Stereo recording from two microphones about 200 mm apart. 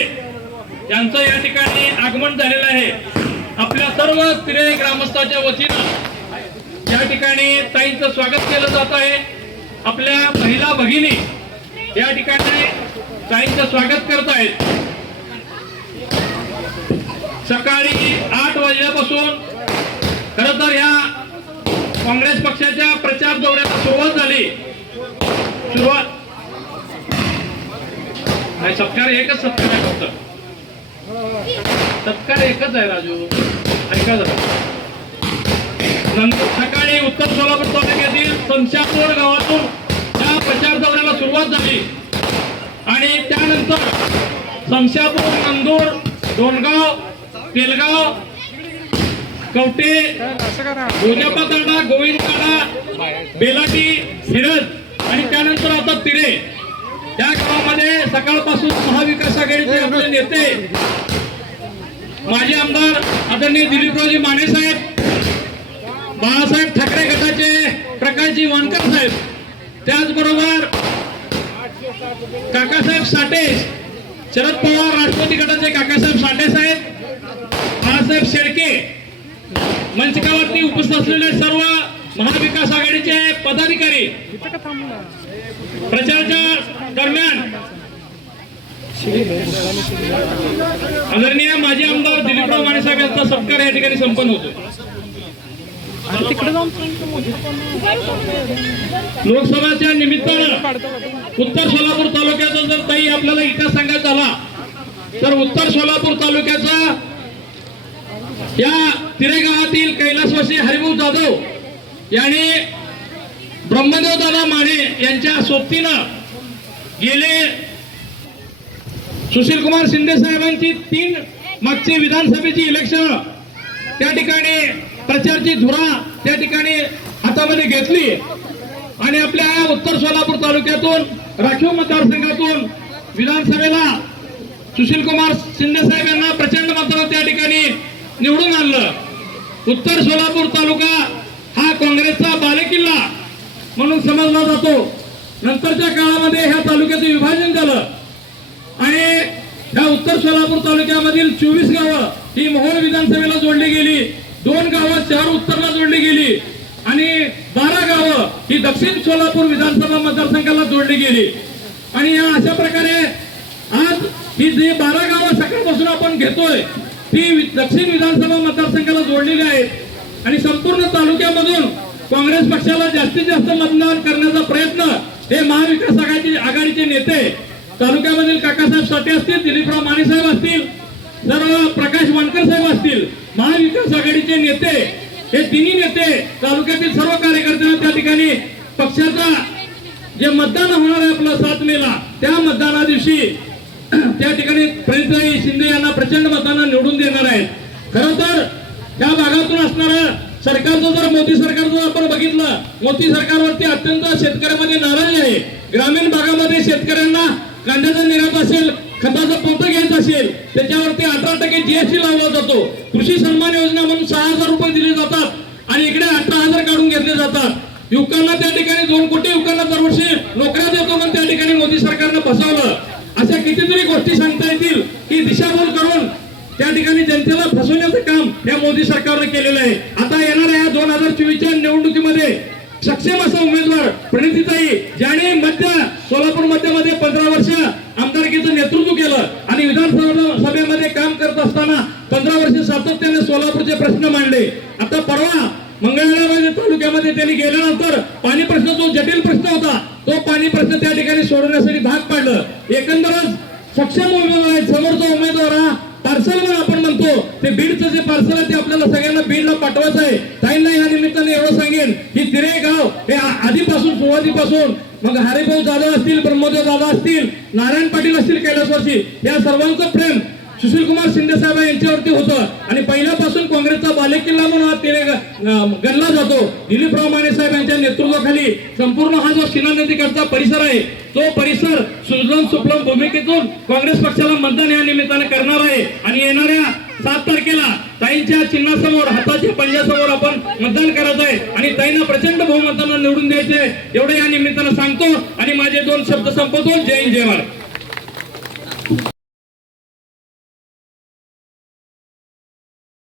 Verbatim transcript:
त्यांचं या ठिकाणी आगमन झालेलं आहे। आपल्या सर्व त्रिनयनी ग्रामस्थांच्या वतीनं या ठिकाणी ताईंचं स्वागत केलं जात आहे। आपल्या महिला भगिनी या ठिकाणी ताईंचं स्वागत करत आहेत। सकाळी आठ वाजल्यापासून खरं तर या काँग्रेस पक्षाच्या प्रचार दौऱ्याला सुरुवात झाली। सुरुवात नाही, सत्कार एकच सत्कार आहे, फक्त सत्कार एकच आहे राजू, ऐका जरा। नंतर सकाळी उत्तर सोलापूर तालुक्यातील संशापूर गावातून त्या प्रचार दौऱ्याला सुरुवात झाली आणि त्यानंतर संशापूर, नंदूर, डोणगाव, तेलगाव, कवटे, गोजापाताडा, गोविंदपाडा, बेलाटी, हिरज आणि त्यानंतर आता तिरे या गावामध्ये सकाळपासून महाविकास आघाडीचे आपले नेते माजी आमदार आदरणीय दिलीपरावजी माने साहेब, बाळासाहेब ठाकरे गटाचे प्रकाशजी वानकर साहेब, त्याचबरोबर काकासाहेब साठे, शरद पवार राष्ट्रवादी गटाचे काकासाहेब साठे साहेब, बाळासाहेब शेळके, मंचकावरती उपस्थित असलेले सर्व महाविकास आघाडीचे पदाधिकारी प्रचाराच्या दरम्यान आदरणीय माजी आमदार दिलीपराव माने साहेब यांचा सत्कार या ठिकाणी संपन्न होतो। लोकसभेच्या निमित्तानं उत्तर सोलापूर तालुक्याचा जर ताई आपल्याला इतिहास सांगायचा झाला तर उत्तर सोलापूर तालुक्याचा या तिरे गावातील कैलासवासी हरिभाऊ जाधव यांनी ब्रह्मदेव दादा माने यांच्या सोबतीनं गेले सुशील कुमार शिंदे साहेबांची तीन मागची विधानसभेची इलेक्शन त्या ठिकाणी प्रचारची धुरा त्या ठिकाणी हातामध्ये घेतली आणि आपल्या उत्तर सोलापूर तालुक्यातून राखीव मतदारसंघातून विधानसभेला सुशील कुमार शिंदे साहेब यांना प्रचंड मताने त्या ठिकाणी निवडून आणलं। उत्तर सोलापूर तालुका हा काँग्रेसचा बालेकिल्ला म्हणून समजला जातो। नंतरच्या काळामध्ये ह्या तालुक्याचं विभाजन झालं आणि ह्या उत्तर सोलापूर तालुक्यामधील चोवीस गावं ही मोहोळ विधानसभेला जोडली गेली, दोन गावं शहर उत्तरला जोडली गेली आणि बारा गावं ही दक्षिण सोलापूर विधानसभा मतदारसंघाला जोडली गेली आणि या अशा प्रकारे आज ही जे बारा गावं सकाळपासून आपण घेतोय ती दक्षिण विधानसभा मतदारसंघाला जोडलेली आहेत आणि संपूर्ण तालुक्यामधून काँग्रेस पक्षाला जास्तीत जास्त मतदान करण्याचा प्रयत्न हे महाविकास आघाडी आघाडीचे नेते तालुक्यामधील काकासाहेब साठे असतील, दिलीपराव माने साहेब असतील, सर्व प्रकाश वानकर साहेब असतील, महाविकास आघाडीचे नेते हे तिन्ही नेते तालुक्यातील सर्व कार्यकर्त्यांना त्या ठिकाणी पक्षाचा जे मतदान होणार आहे आपलं सात मेला त्या मतदाना दिवशी त्या ठिकाणी प्रणिताई शिंदे यांना प्रचंड मतांना निवडून देणार आहेत. खरं तर त्या भागातून असणारं सरकारचं जर मोदी सरकारचं आपण बघितलं, मोदी सरकारवरती अत्यंत शेतकऱ्यांमध्ये नाराजी आहे. ग्रामीण भागामध्ये शेतकऱ्यांना कांद्याचा निर्यात असेल, खताचं पोतं घ्यायचं असेल त्याच्यावरती अठरा टक्के जीएसटी लावला जातो. कृषी सन्मान योजना म्हणून सहा हजार रुपये दिले जातात आणि इकडे अठरा हजार काढून घेतले जातात. युवकांना त्या ठिकाणी दोन कोटी युवकांना दरवर्षी नोकऱ्या देतो म्हणून त्या ठिकाणी मोदी सरकारनं फसवलं. अशा कितीतरी गोष्टी सांगता येतील की दिशाभूल करून त्या ठिकाणी जनतेला फसवण्याचं काम या मोदी सरकारने केलेलं आहे. आता येणाऱ्या दोन हजार चोवीसच्या निवडणुकीमध्ये सक्षम असा उमेदवार प्रणितीताई ज्याने मध्य सोलापूर मध्यमध्ये पंधरा वर्ष आमदारकीचं नेतृत्व केलं आणि विधानसभा सभेमध्ये काम करत असताना पंधरा वर्ष सातत्याने सोलापूरचे प्रश्न मांडले. आता परवा मंगळवेढा तालुक्यामध्ये त्यांनी गेल्यानंतर पाणी प्रश्न जो जटिल प्रश्न होता तो पाणी प्रश्न त्या ठिकाणी सोडवण्यासाठी भाग पाडलं. एकंदरच सक्षम उमेदवार आहे. समोरचा उमेदवार हा पार्सल म्हणून आपण म्हणतो ते बीडचं जे पार्सल आहे ते आपल्याला सगळ्यांना बीडला पाठवायचं आहे. ताईंना या निमित्ताने एवढं सांगेन की तिरे गाव हे आधीपासून सुरुवातीपासून मग हरिभाऊ जाधव असतील, ब्रह्मदेव दादा असतील, नारायण पाटील असतील, कैलासवासी या सर्वांचं प्रेम सुशीलकुमार शिंदे साहेब यांच्यावरती होतं आणि पहिल्यापासून काँग्रेसचा बालेकिल्ला म्हणून हा तिरे गणला जातो. दिलीपराव माने साहेब यांच्या नेतृत्वाखाली संपूर्ण हा जो सीना नदीकडचा परिसर आहे तो परिसर सुजलाम सुफलाम भूमिकेतून काँग्रेस पक्षाला मतदान या निमित्ताने करणार आहे आणि येणाऱ्या सात तारखेला ताईंच्या चिन्हासमोर हाताच्या पंजासमोर आपण मतदान करायचं आहे आणि ताईंना प्रचंड बहुमताने निवडून द्यायचे एवढे या निमित्ताने सांगतो आणि माझे दोन शब्द संपवतो. जय हिंद, जय महाराष्ट्र.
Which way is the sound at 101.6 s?
60° left (ahead or behind).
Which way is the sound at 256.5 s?
60° left (ahead or behind).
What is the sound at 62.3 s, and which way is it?
A man's voice, 60° left (ahead or behind).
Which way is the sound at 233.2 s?
60° left (ahead or behind).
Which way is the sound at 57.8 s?
60° left (ahead or behind).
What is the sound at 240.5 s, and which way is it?
Speech, 60° left (ahead or behind).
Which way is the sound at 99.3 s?
65° left (ahead or behind).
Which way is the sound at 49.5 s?
60° left (ahead or behind).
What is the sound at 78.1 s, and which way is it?
A man's voice, 60° left (ahead or behind).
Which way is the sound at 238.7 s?
60° left (ahead or behind).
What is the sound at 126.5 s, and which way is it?
A man's voice, 60° left (ahead or behind).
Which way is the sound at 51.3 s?
65° left (ahead or behind).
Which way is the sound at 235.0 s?
60° left (ahead or behind).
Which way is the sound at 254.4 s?
60° left (ahead or behind).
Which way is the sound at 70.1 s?
60° left (ahead or behind).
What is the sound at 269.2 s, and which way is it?
A man's voice, 60° left (ahead or behind).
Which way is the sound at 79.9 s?
60° left (ahead or behind).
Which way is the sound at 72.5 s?
60° left (ahead or behind).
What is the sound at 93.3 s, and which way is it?
A man's voice, 60° left (ahead or behind).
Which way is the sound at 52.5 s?
50° left (ahead or behind).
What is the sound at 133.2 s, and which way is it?
A man's voice, 55° left (ahead or behind).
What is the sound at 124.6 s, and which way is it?
A man's voice, 40° left (ahead or behind).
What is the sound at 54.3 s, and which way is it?
A man's voice, 65° left (ahead or behind).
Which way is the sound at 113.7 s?
55° left (ahead or behind).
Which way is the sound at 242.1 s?
60° left (ahead or behind).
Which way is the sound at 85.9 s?
60° left (ahead or behind).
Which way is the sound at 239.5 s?
60° left (ahead or behind).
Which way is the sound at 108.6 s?
60° left (ahead or behind).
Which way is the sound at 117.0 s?
55° left (ahead or behind).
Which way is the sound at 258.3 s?
60° left (ahead or behind).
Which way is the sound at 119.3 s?
55° left (ahead or behind).